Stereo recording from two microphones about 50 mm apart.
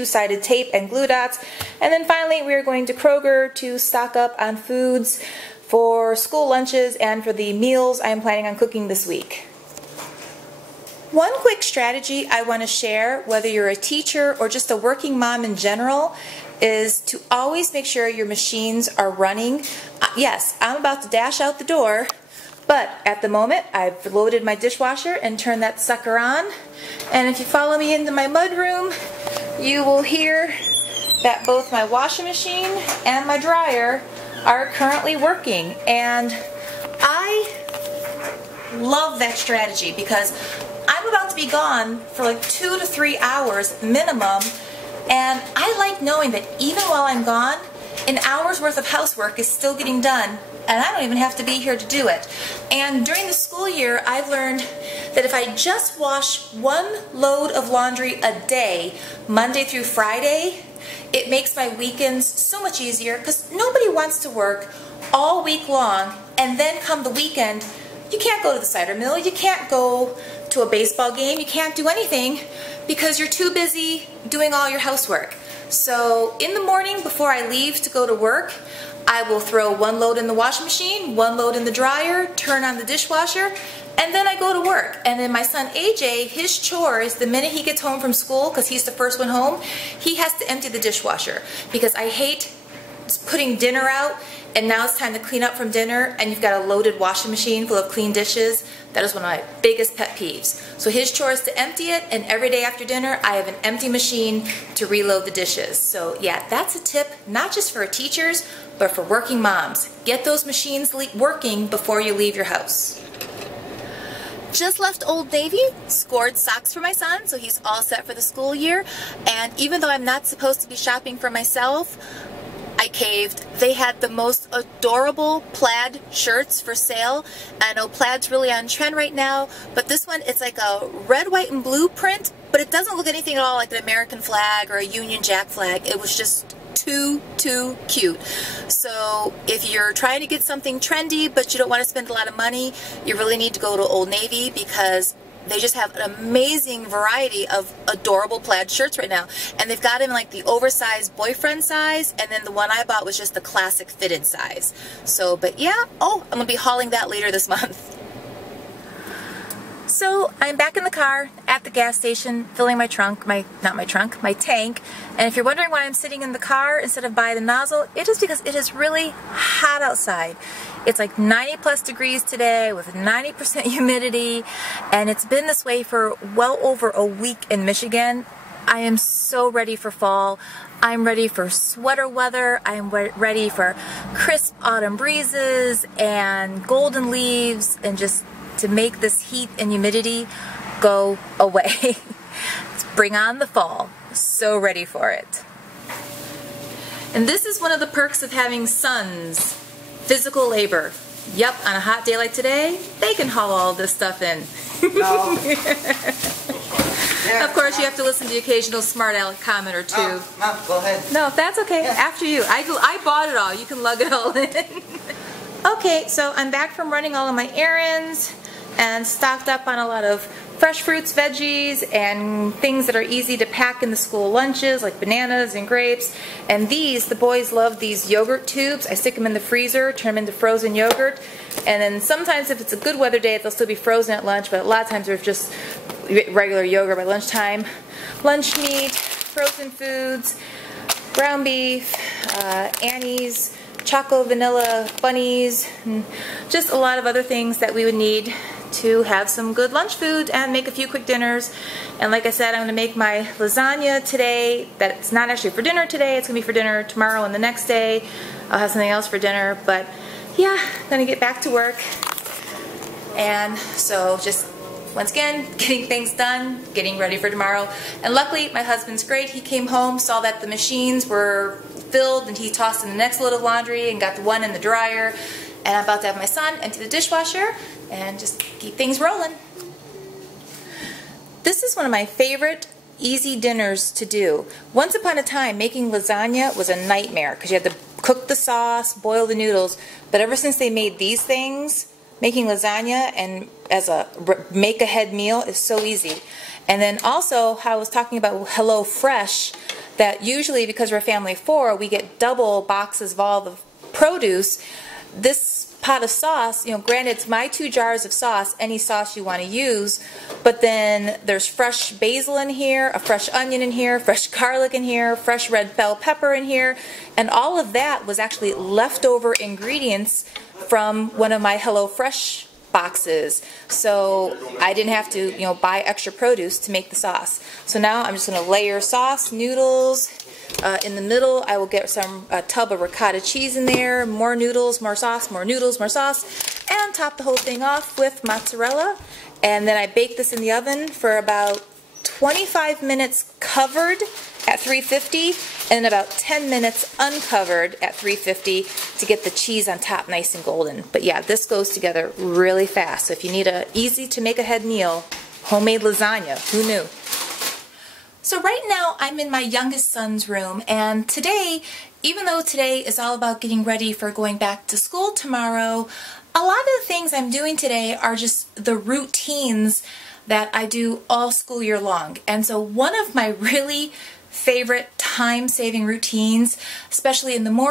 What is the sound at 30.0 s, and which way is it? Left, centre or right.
Speech, left.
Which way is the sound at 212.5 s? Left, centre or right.
Centre.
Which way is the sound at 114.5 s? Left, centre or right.
Centre.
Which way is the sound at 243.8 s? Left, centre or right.
Centre.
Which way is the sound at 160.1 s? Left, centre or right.
Centre.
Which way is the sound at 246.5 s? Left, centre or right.
Centre.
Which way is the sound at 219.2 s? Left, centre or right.
Centre.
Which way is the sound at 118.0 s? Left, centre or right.
Centre.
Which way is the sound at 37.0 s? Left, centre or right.
Left.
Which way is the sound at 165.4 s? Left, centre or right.
Centre.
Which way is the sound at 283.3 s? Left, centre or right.
Centre.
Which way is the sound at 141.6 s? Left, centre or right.
Centre.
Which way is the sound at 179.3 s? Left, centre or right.
Centre.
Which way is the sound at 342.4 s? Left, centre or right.
Centre.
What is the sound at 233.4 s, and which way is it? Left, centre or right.
A woman's voice, centre.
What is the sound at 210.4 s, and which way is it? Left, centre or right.
A woman's voice, centre.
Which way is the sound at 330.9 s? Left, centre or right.
Centre.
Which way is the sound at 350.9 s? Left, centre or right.
Centre.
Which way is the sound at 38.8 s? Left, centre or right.
Centre.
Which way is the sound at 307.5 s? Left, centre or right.
Centre.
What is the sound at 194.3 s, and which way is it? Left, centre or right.
A woman's voice, centre.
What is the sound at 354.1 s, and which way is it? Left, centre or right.
A woman's voice, centre.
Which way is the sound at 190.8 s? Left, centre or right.
Centre.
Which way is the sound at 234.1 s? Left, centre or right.
Centre.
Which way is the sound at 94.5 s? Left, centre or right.
Centre.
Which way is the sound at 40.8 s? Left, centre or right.
Centre.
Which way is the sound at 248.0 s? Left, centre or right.
Right.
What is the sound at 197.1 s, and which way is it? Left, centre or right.
A woman's voice, centre.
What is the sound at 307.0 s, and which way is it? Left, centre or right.
A woman's voice, centre.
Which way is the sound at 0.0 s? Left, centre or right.
Centre.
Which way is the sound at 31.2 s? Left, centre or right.
Centre.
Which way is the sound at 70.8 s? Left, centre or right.
Centre.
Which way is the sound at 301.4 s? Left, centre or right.
Centre.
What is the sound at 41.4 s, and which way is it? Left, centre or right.
A woman's voice, centre.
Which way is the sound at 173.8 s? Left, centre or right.
Centre.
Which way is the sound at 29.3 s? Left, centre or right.
Centre.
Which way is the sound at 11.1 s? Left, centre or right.
Centre.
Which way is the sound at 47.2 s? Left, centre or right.
Centre.